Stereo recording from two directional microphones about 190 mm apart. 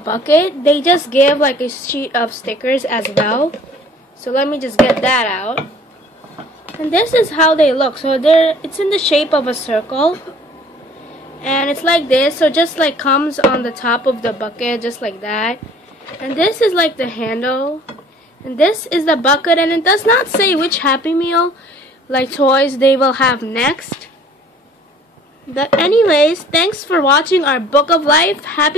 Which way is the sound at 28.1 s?
10° left (ahead or behind).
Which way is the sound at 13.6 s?
45° left (ahead or behind).